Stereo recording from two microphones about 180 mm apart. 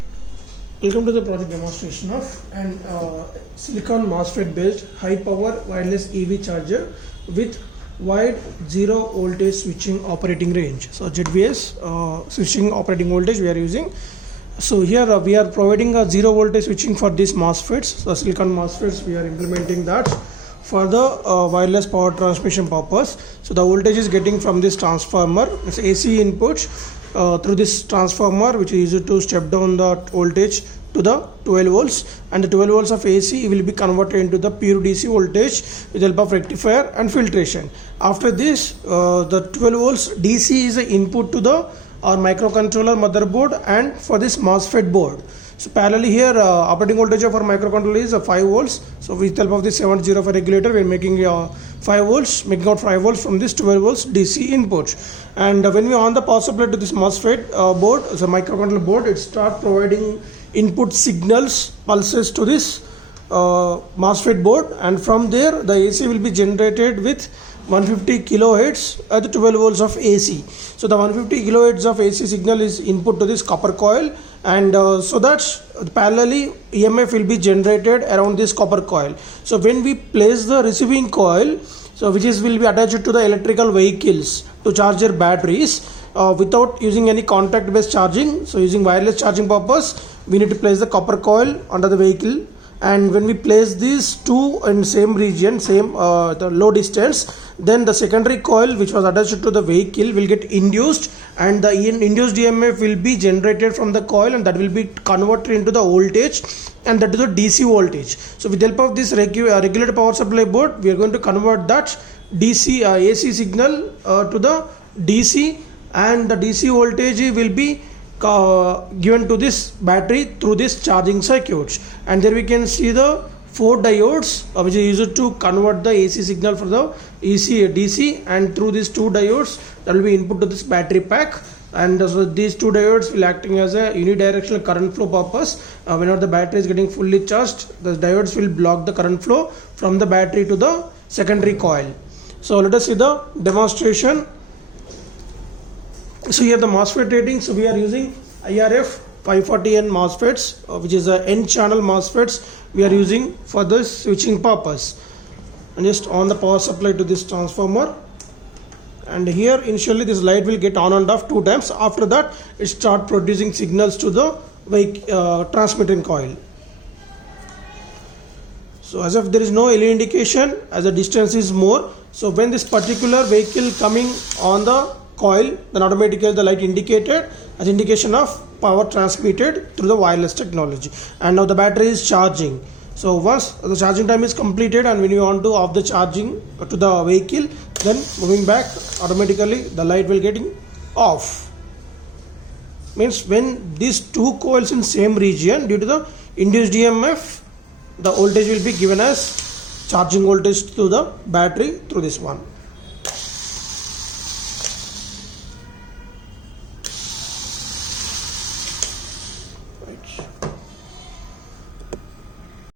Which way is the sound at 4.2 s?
50° right (ahead or behind).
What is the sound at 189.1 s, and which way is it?
Speech, 40° right (ahead or behind).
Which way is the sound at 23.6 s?
50° right (ahead or behind).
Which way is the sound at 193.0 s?
40° right (ahead or behind).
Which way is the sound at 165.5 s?
40° right (ahead or behind).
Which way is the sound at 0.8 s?
35° right (ahead or behind).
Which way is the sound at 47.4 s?
45° right (ahead or behind).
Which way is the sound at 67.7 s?
45° right (ahead or behind).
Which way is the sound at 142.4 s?
35° right (ahead or behind).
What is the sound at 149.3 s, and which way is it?
Speech, 45° right (ahead or behind).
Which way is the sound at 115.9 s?
55° right (ahead or behind).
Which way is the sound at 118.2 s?
40° right (ahead or behind).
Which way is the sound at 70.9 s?
35° right (ahead or behind).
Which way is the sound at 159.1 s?
40° right (ahead or behind).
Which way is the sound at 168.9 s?
40° right (ahead or behind).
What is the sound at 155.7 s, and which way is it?
Speech, 40° right (ahead or behind).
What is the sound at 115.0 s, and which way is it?
Speech, 40° right (ahead or behind).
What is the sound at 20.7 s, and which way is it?
A man's voice, 45° right (ahead or behind).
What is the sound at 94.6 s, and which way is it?
Speech, 20° right (ahead or behind).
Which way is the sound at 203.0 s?
30° right (ahead or behind).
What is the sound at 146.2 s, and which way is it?
Speech, 55° right (ahead or behind).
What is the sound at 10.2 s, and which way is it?
A man's voice, 55° right (ahead or behind).